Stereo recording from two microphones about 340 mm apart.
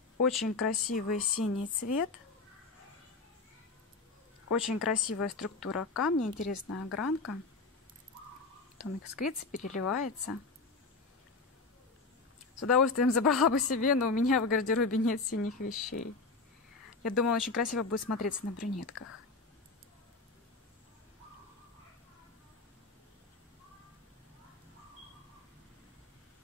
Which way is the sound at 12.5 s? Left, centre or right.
Left.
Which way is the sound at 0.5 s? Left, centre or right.
Left.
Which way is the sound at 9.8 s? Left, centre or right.
Left.